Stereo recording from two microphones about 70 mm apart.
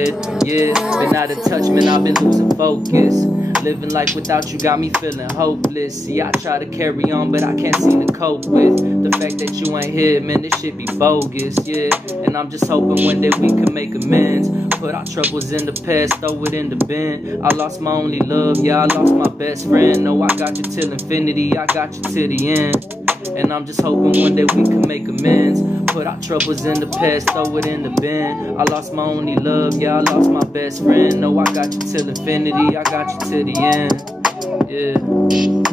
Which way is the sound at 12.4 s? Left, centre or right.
Right.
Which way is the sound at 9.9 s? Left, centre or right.
Right.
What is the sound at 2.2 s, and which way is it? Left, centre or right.
Speech, right.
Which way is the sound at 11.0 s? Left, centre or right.
Right.